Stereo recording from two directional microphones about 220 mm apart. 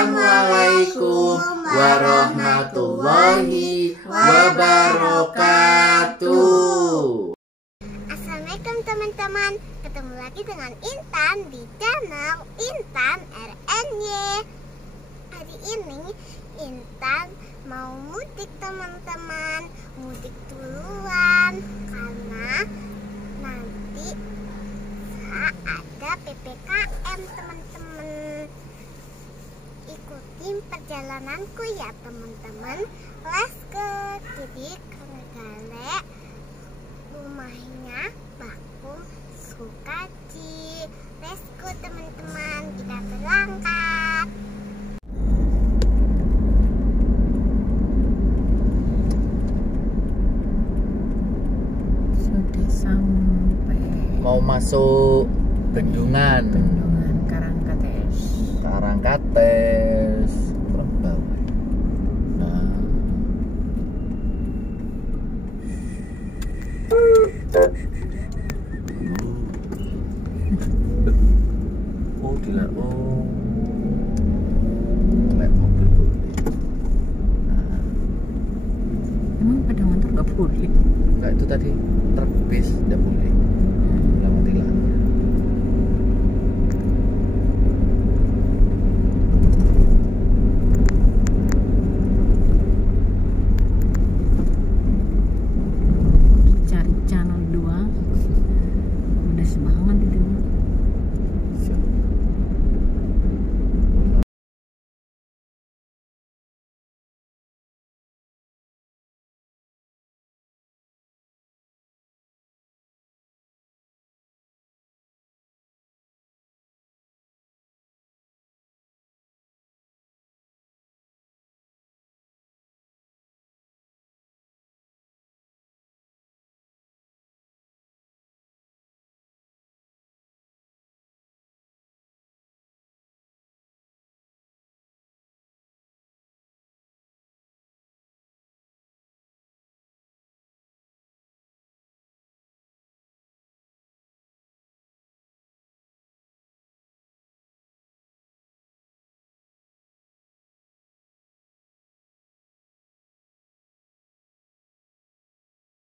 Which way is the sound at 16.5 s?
5° right (ahead or behind).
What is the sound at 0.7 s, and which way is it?
Child singing, 15° right (ahead or behind).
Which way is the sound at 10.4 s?
5° right (ahead or behind).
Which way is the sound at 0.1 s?
15° right (ahead or behind).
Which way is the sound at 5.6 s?
Centre (ahead or behind).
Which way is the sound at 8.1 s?
Centre (ahead or behind).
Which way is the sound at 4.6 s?
Centre (ahead or behind).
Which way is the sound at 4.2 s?
Centre (ahead or behind).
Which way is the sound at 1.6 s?
Centre (ahead or behind).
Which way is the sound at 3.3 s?
15° right (ahead or behind).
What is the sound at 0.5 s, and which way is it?
Child singing, centre (ahead or behind).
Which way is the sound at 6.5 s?
15° right (ahead or behind).